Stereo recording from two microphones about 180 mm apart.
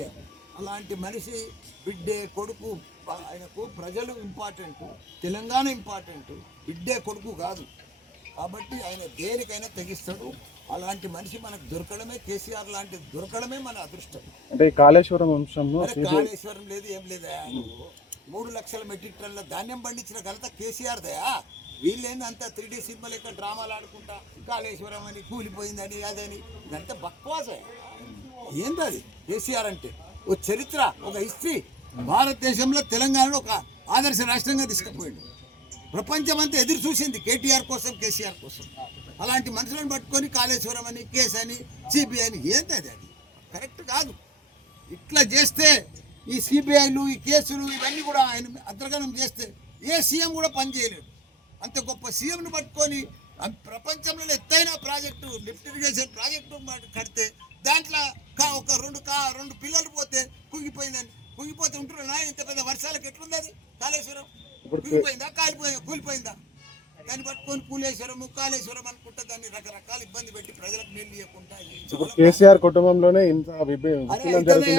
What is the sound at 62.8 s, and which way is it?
A woman's voice, 35° right (ahead or behind).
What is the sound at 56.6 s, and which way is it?
Speech, 40° right (ahead or behind).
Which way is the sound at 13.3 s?
20° right (ahead or behind).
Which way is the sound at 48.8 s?
15° right (ahead or behind).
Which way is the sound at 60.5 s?
35° right (ahead or behind).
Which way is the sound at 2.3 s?
20° right (ahead or behind).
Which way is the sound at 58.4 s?
15° right (ahead or behind).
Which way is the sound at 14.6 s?
35° left (ahead or behind).